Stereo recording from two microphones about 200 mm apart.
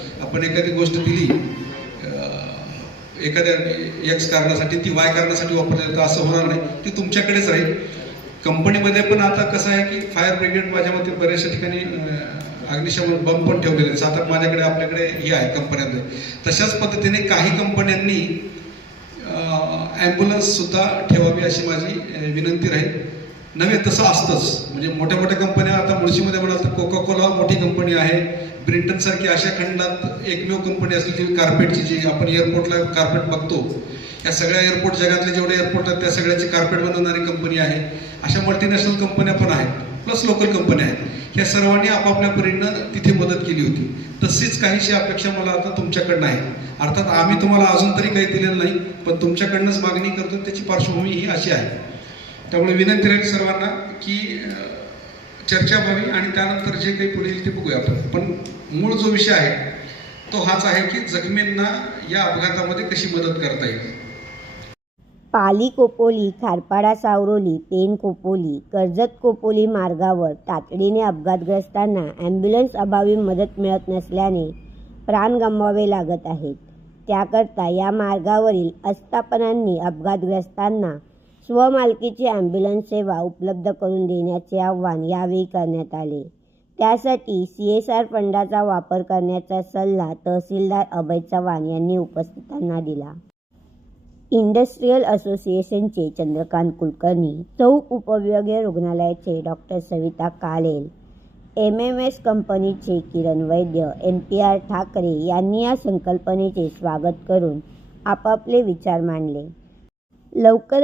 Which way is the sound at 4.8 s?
60° right (ahead or behind).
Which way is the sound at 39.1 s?
60° right (ahead or behind).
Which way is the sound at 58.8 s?
60° right (ahead or behind).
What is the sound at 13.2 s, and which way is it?
A man's voice, 60° right (ahead or behind).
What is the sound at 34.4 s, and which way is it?
A man's voice, 60° right (ahead or behind).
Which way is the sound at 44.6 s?
60° right (ahead or behind).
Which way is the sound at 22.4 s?
60° right (ahead or behind).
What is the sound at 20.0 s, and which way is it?
A man's voice, 60° right (ahead or behind).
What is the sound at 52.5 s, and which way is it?
A man's voice, 60° right (ahead or behind).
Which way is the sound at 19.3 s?
60° right (ahead or behind).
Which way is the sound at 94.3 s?
10° right (ahead or behind).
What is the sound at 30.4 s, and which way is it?
A man's voice, 60° right (ahead or behind).